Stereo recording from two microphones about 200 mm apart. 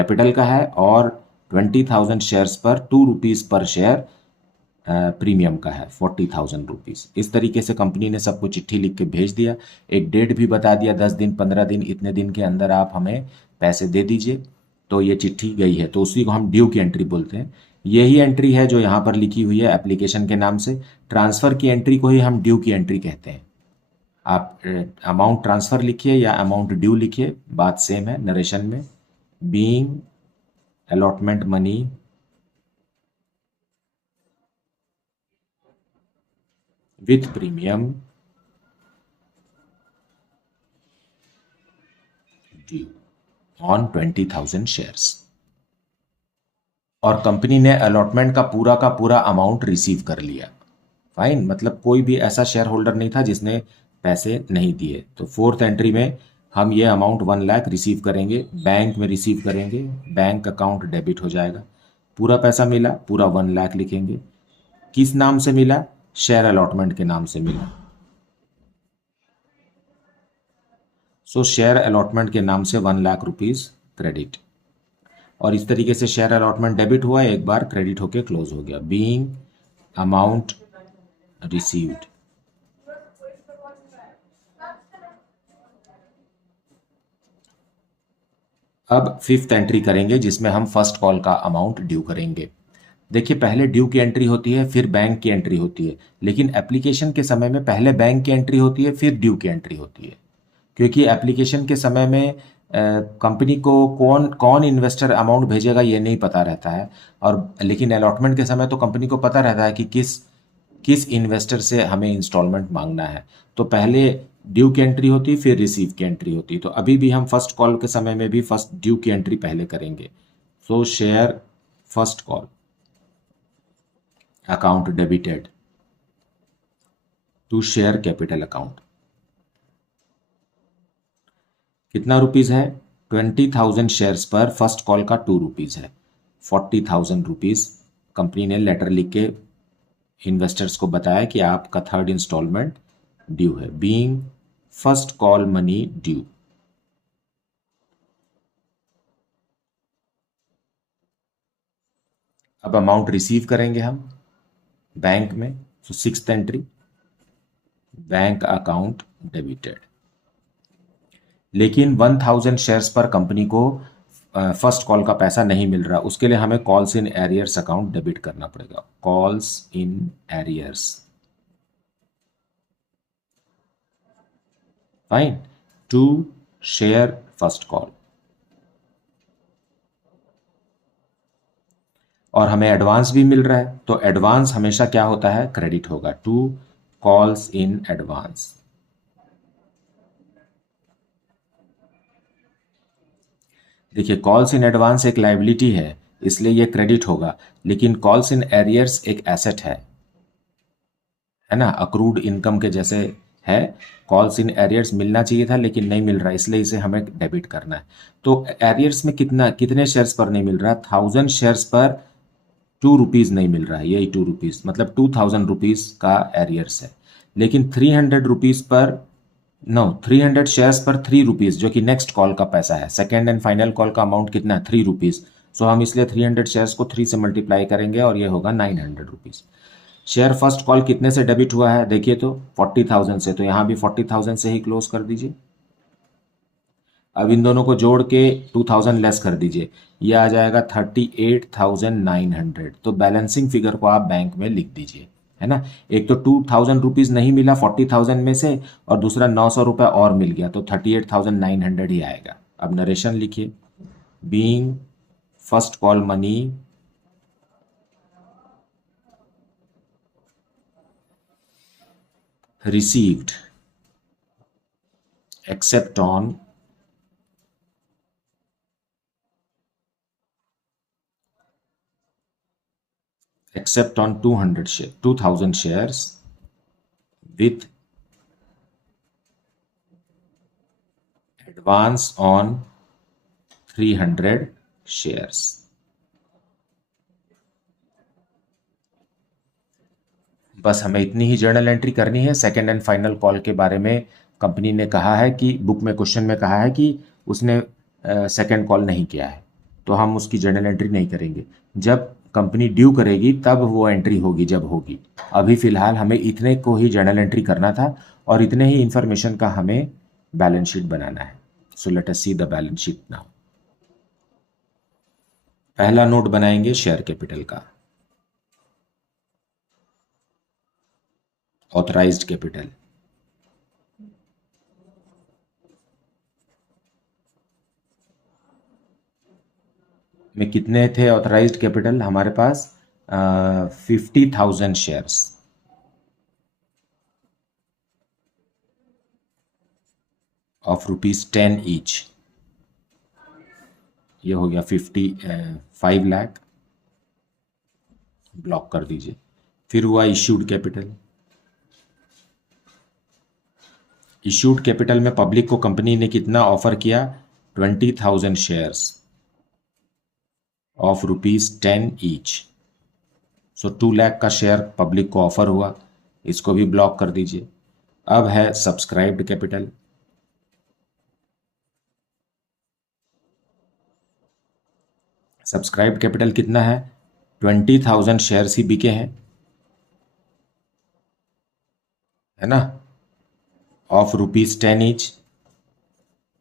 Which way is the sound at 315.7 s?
30° left (ahead or behind).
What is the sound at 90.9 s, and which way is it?
Speech, 20° left (ahead or behind).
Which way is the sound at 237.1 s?
25° left (ahead or behind).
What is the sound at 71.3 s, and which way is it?
Speech, 25° left (ahead or behind).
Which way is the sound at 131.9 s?
30° left (ahead or behind).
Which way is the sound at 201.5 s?
25° left (ahead or behind).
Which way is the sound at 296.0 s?
5° left (ahead or behind).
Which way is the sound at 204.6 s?
25° left (ahead or behind).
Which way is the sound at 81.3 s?
25° left (ahead or behind).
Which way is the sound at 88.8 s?
30° left (ahead or behind).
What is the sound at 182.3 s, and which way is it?
Speech, 25° left (ahead or behind).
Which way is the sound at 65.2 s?
30° left (ahead or behind).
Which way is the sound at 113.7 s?
30° left (ahead or behind).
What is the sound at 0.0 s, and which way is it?
Speech, 25° left (ahead or behind).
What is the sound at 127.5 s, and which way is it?
Speech, 30° left (ahead or behind).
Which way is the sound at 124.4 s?
30° left (ahead or behind).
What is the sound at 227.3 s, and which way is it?
Speech, 25° left (ahead or behind).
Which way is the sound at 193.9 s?
25° left (ahead or behind).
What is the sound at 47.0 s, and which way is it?
Speech, 20° left (ahead or behind).